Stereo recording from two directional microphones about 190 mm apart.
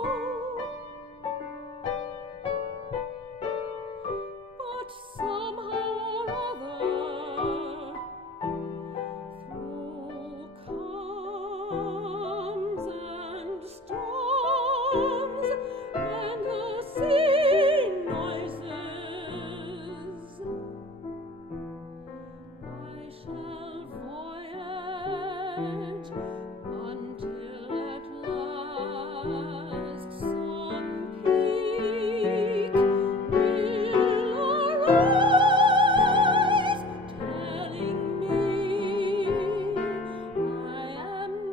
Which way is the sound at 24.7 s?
25° right (ahead or behind).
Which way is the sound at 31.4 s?
30° right (ahead or behind).